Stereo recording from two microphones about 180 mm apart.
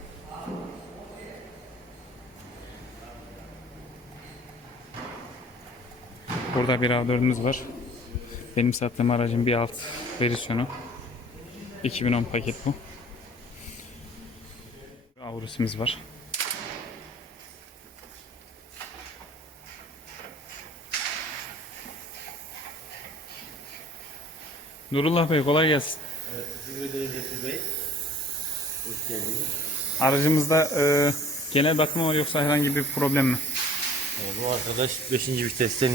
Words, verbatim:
Burada bir A dördümüz var. Benim sattığım aracın bir alt versiyonu. iki bin on paket bu. Aurus'umuz var. Nurullah Bey kolay gelsin. Evet, teşekkür ederiz Zeki Bey. Hoş geldiniz. Aracımızda e, genel bakım var yoksa herhangi bir problem mi? Bu arkadaş beşinci vitesten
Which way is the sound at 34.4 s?
50° right (ahead or behind).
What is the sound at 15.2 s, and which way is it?
Speech, 25° left (ahead or behind).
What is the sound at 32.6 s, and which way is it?
Mantra, 15° left (ahead or behind).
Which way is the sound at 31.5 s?
30° left (ahead or behind).